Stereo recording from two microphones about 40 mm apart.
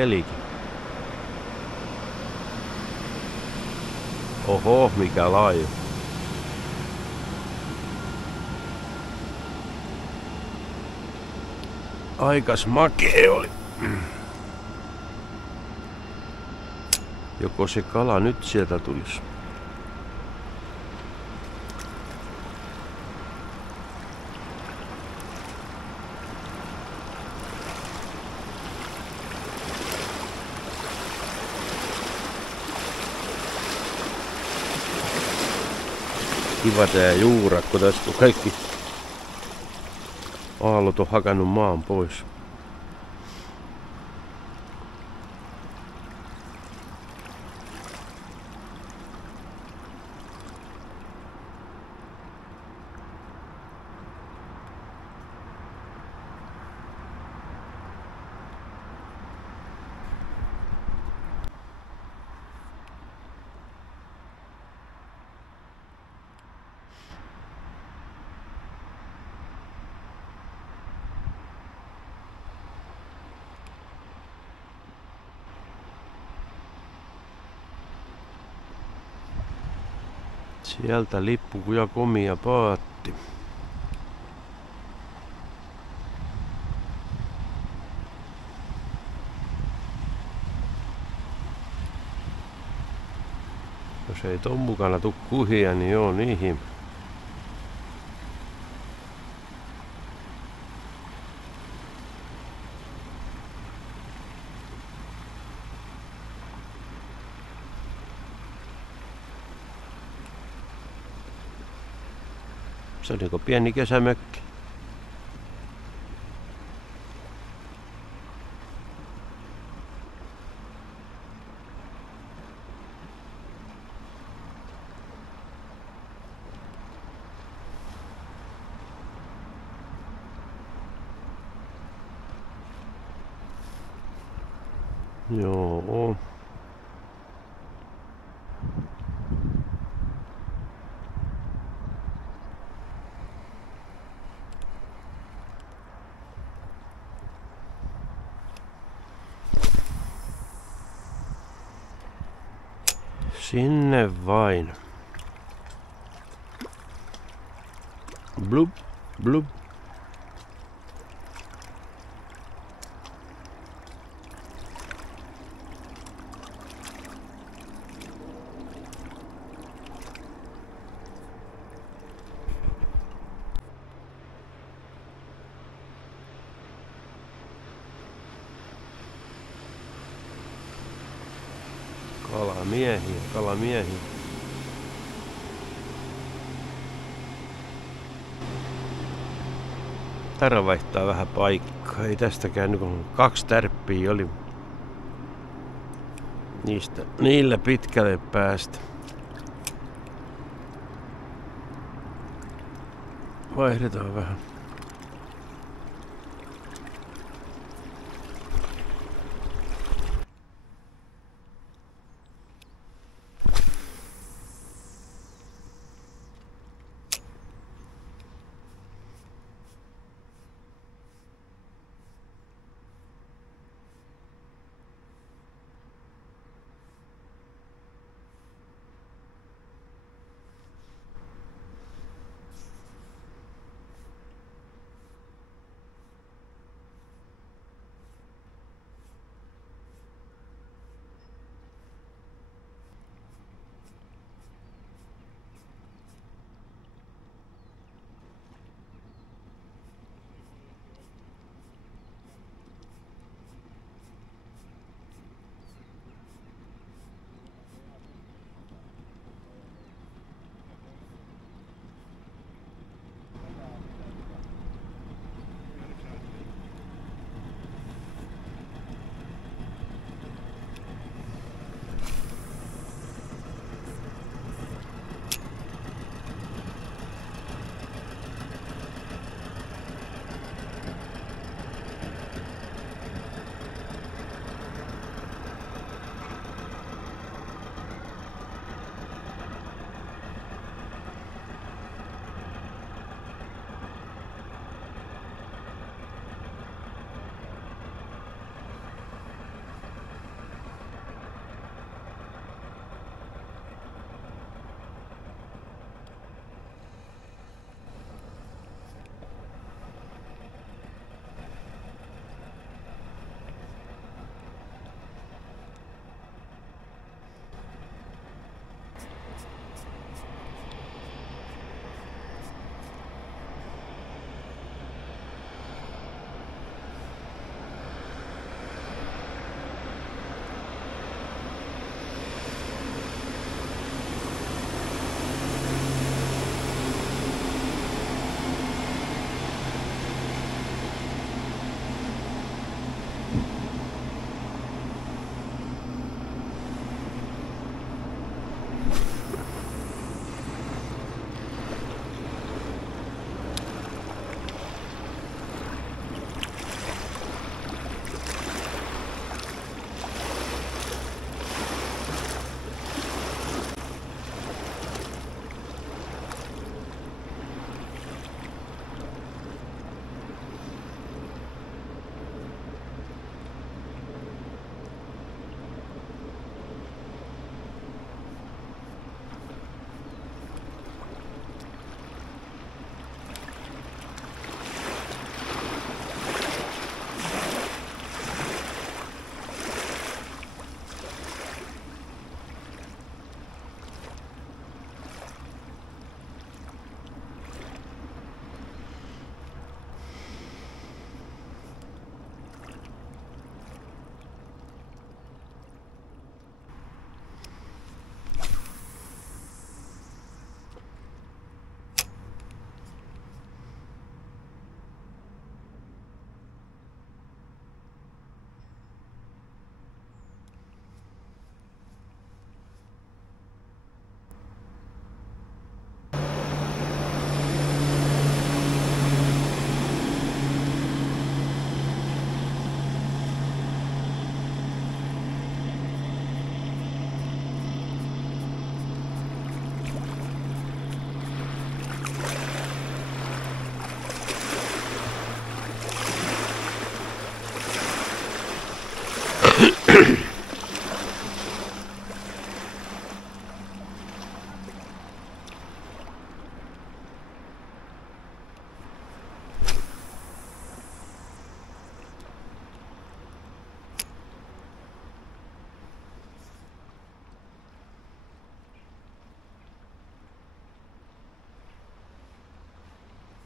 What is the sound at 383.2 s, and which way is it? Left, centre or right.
Boat, centre.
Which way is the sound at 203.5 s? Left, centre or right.
Centre.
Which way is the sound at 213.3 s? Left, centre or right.
Centre.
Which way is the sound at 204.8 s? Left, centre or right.
Centre.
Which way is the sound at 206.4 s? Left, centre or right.
Centre.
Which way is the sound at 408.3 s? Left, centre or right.
Centre.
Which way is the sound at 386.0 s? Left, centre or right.
Centre.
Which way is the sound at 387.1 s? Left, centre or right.
Centre.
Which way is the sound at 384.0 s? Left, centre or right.
Centre.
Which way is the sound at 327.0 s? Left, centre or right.
Centre.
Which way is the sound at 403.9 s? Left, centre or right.
Left.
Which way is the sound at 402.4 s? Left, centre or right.
Centre.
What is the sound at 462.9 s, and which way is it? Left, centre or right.
Vehicle, centre.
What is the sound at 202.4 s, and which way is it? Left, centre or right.
Boat, centre.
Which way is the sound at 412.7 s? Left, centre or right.
Centre.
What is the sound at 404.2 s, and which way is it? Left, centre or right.
Boat, centre.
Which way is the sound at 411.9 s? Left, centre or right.
Centre.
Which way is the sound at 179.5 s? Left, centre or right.
Centre.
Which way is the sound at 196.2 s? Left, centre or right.
Centre.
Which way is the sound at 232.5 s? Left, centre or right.
Centre.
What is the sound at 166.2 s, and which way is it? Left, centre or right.
Boat, centre.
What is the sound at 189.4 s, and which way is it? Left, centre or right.
Speech, centre.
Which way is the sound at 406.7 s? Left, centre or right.
Centre.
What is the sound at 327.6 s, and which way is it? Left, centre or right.
Vehicle, centre.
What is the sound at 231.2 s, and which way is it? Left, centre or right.
Vehicle, centre.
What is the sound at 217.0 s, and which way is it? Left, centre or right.
Vehicle, centre.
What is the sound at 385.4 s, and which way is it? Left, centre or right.
Boat, centre.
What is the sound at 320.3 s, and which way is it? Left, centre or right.
Vehicle, left.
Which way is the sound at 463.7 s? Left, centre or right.
Centre.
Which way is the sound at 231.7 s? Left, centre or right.
Centre.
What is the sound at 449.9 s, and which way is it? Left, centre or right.
Boat, centre.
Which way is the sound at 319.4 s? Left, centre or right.
Centre.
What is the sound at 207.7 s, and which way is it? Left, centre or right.
Boat, centre.